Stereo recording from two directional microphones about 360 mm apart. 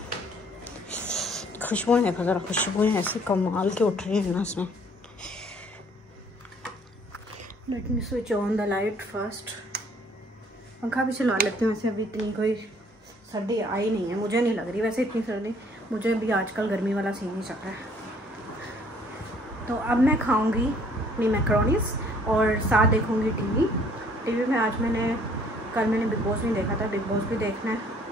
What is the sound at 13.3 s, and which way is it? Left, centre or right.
A woman's voice, centre.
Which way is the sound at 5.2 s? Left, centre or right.
Centre.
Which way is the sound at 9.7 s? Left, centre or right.
Right.